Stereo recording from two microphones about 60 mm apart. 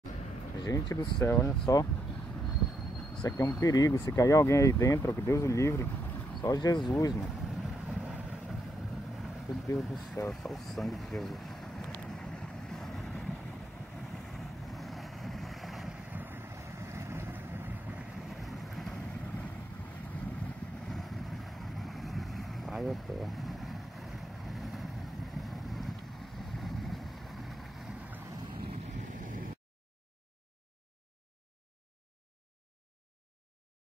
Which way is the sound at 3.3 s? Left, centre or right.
Left.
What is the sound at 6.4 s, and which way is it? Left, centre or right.
Speech, left.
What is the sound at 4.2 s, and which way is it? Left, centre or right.
Speech, left.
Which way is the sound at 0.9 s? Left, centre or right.
Left.